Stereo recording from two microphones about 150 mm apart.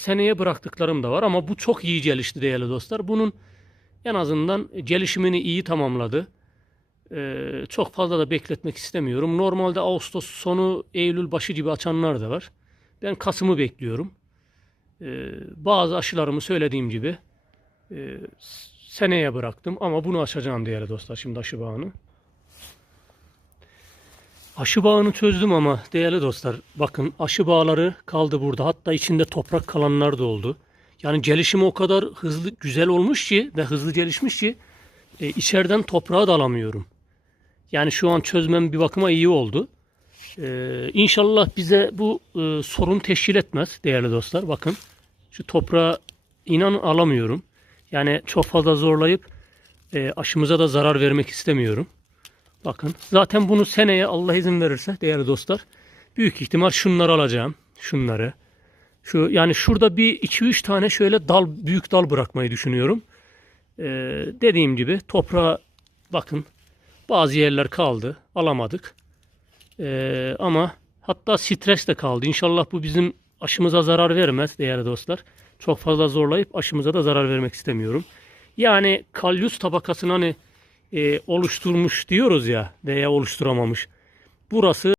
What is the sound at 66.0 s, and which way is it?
Speech, centre (ahead or behind).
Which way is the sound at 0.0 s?
10° left (ahead or behind).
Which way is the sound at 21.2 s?
10° left (ahead or behind).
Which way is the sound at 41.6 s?
15° left (ahead or behind).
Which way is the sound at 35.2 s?
5° left (ahead or behind).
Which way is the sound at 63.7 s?
15° left (ahead or behind).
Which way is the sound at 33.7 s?
15° left (ahead or behind).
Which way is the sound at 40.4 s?
20° left (ahead or behind).